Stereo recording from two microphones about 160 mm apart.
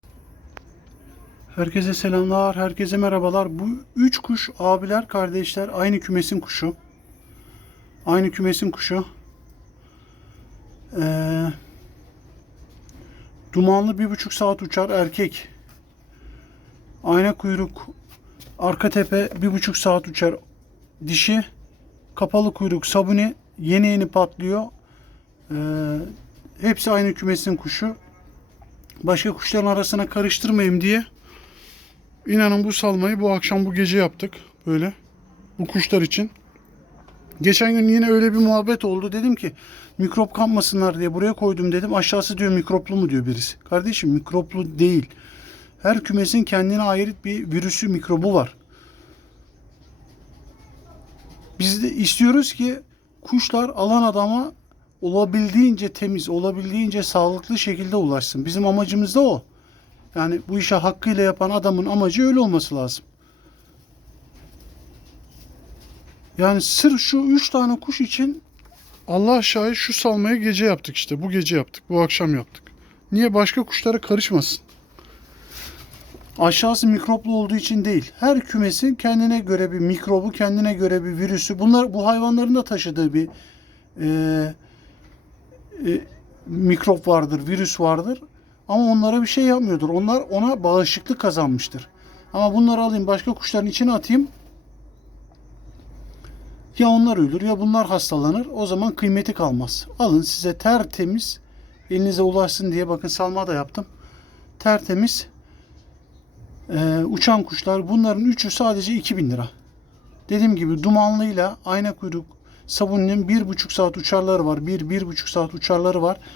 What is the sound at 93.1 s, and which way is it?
Speech, 25° left (ahead or behind).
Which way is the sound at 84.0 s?
20° left (ahead or behind).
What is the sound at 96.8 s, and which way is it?
Speech, 25° left (ahead or behind).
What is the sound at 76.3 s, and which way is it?
Speech, 10° left (ahead or behind).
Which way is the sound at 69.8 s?
5° right (ahead or behind).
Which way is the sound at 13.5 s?
20° left (ahead or behind).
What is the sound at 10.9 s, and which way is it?
Speech, 15° left (ahead or behind).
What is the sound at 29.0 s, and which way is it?
Speech, 20° left (ahead or behind).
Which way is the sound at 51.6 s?
20° left (ahead or behind).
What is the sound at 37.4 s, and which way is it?
Speech, 20° right (ahead or behind).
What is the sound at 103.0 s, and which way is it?
Speech, 5° left (ahead or behind).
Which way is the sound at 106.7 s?
25° left (ahead or behind).